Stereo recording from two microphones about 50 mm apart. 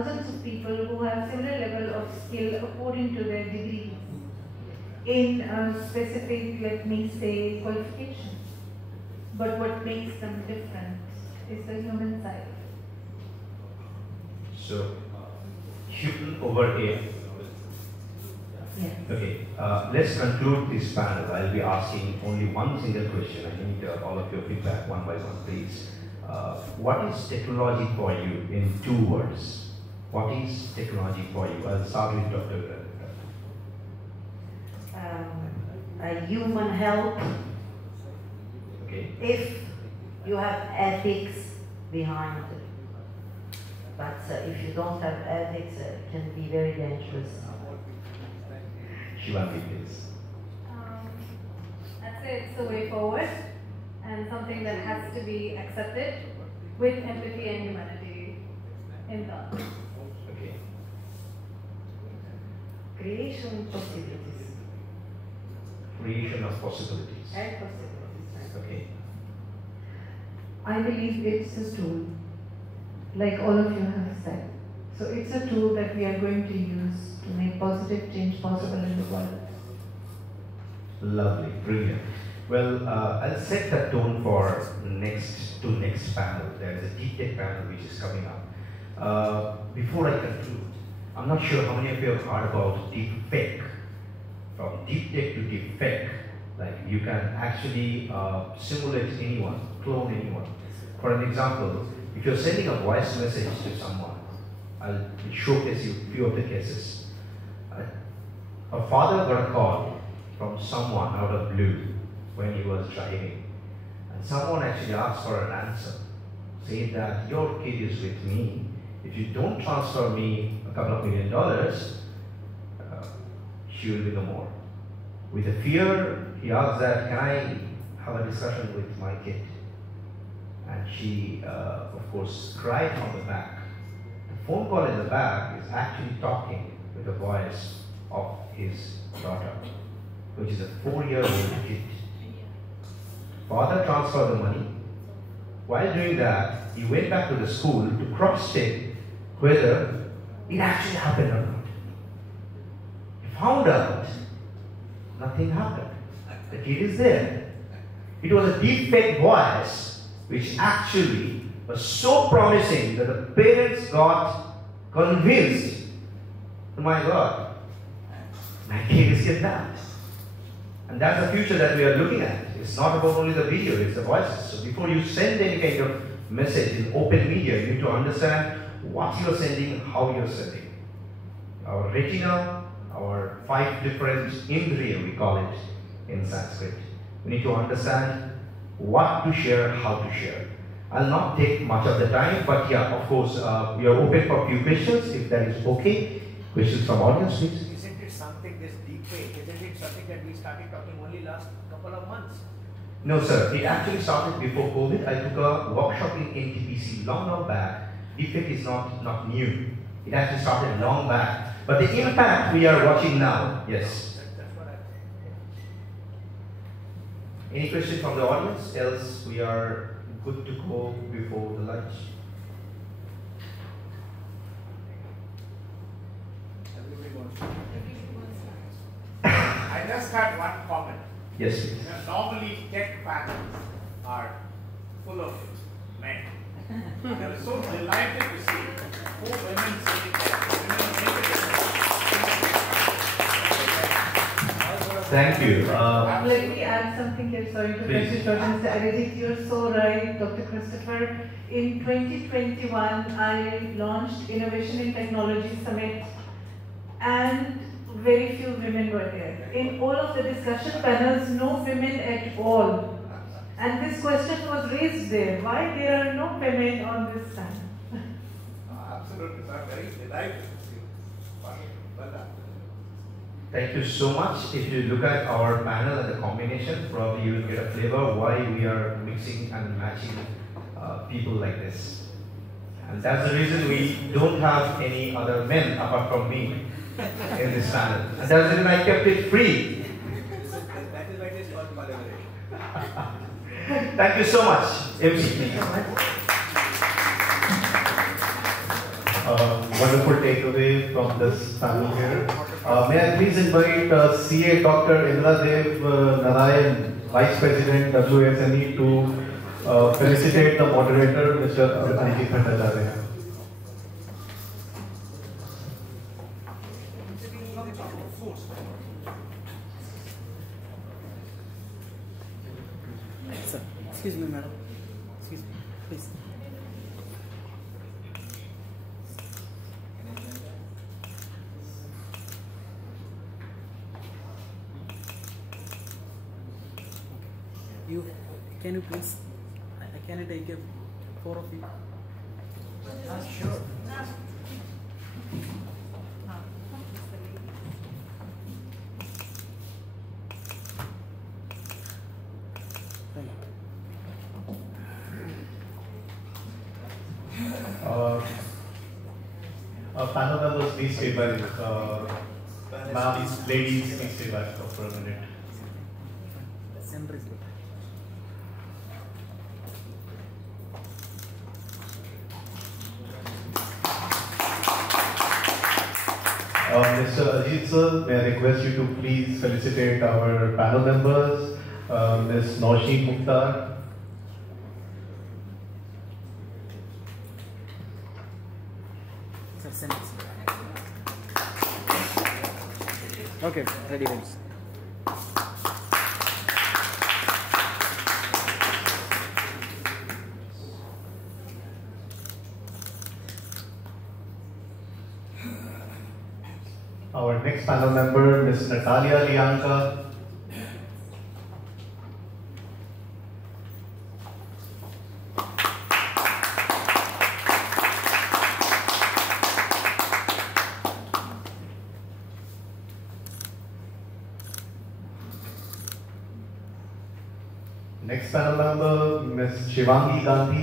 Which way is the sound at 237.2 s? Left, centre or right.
Right.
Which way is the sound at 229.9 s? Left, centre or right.
Right.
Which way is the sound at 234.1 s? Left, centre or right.
Right.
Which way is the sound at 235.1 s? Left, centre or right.
Right.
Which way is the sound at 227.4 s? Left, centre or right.
Right.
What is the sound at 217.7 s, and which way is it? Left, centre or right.
Speech, right.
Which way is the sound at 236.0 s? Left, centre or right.
Right.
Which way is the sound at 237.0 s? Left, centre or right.
Right.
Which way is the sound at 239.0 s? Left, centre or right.
Right.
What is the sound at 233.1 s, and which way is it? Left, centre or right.
Speech, right.